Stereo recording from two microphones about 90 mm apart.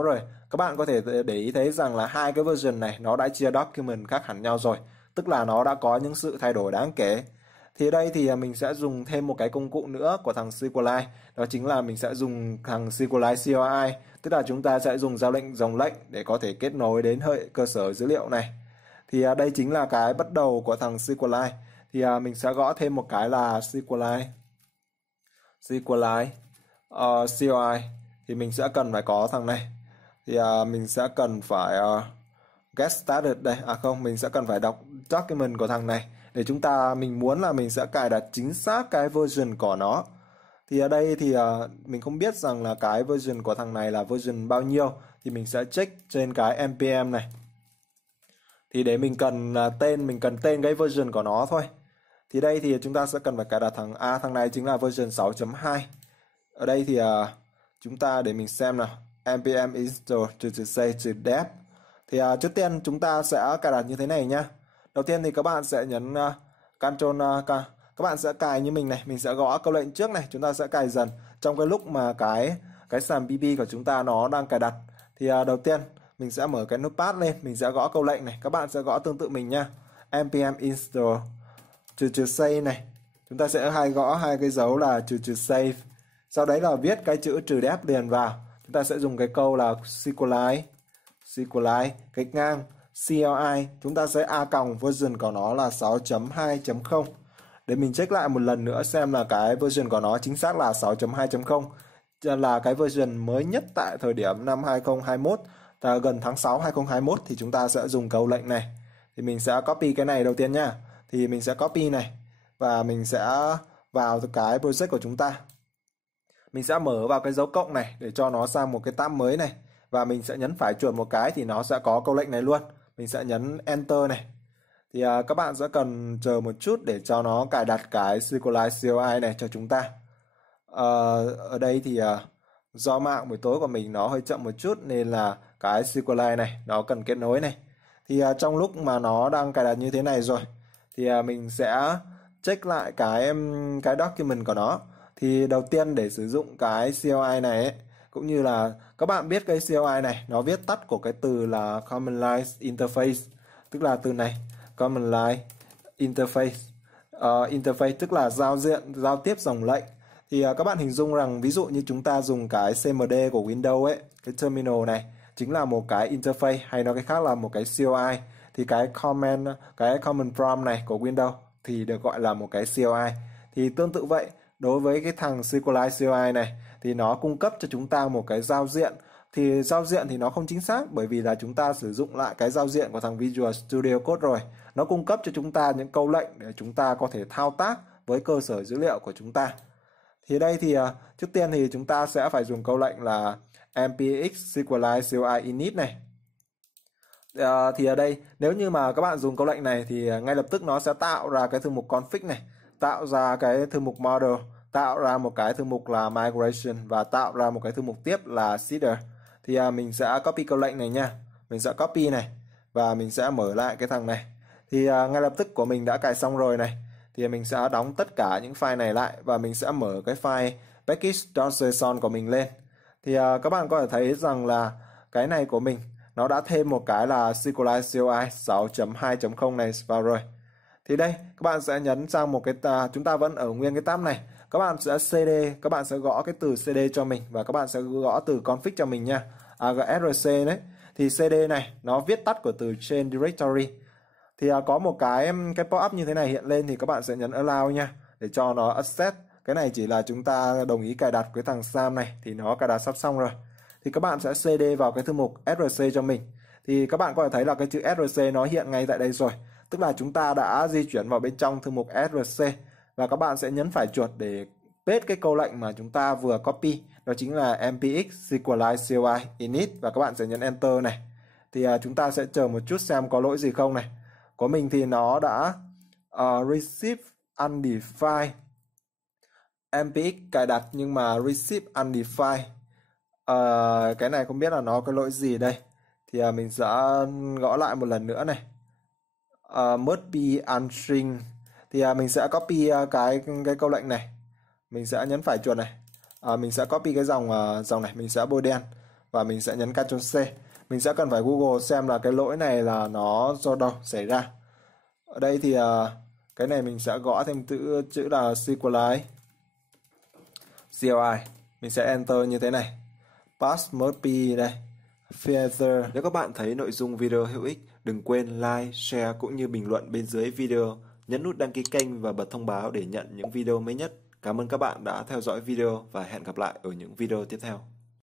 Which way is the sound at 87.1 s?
35° left (ahead or behind).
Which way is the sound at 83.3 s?
25° left (ahead or behind).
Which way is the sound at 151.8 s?
10° right (ahead or behind).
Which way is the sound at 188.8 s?
25° left (ahead or behind).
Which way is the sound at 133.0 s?
30° left (ahead or behind).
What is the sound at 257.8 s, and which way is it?
Speech, 20° left (ahead or behind).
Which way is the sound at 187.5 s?
25° left (ahead or behind).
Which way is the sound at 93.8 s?
25° left (ahead or behind).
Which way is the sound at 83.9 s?
5° right (ahead or behind).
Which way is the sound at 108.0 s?
35° left (ahead or behind).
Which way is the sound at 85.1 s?
35° left (ahead or behind).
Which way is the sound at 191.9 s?
20° left (ahead or behind).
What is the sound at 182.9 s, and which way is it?
Speech, 15° left (ahead or behind).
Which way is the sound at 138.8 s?
25° left (ahead or behind).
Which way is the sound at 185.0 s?
10° left (ahead or behind).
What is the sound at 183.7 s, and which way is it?
Speech, 25° left (ahead or behind).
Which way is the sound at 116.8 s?
10° left (ahead or behind).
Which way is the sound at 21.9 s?
15° left (ahead or behind).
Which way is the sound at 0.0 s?
25° left (ahead or behind).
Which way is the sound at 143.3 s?
40° left (ahead or behind).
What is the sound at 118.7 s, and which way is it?
Speech, 40° left (ahead or behind).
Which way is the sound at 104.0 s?
Centre (ahead or behind).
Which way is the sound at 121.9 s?
20° right (ahead or behind).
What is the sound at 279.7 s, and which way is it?
Speech, 25° left (ahead or behind).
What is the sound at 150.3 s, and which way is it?
Speech, 50° left (ahead or behind).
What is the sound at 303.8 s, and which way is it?
Speech, 5° right (ahead or behind).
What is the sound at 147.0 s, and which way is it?
Speech, 35° left (ahead or behind).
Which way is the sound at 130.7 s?
45° left (ahead or behind).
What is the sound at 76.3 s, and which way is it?
Speech, 45° left (ahead or behind).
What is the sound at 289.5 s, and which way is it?
Speech, 25° left (ahead or behind).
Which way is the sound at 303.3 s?
15° left (ahead or behind).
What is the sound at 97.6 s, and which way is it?
Speech, 30° left (ahead or behind).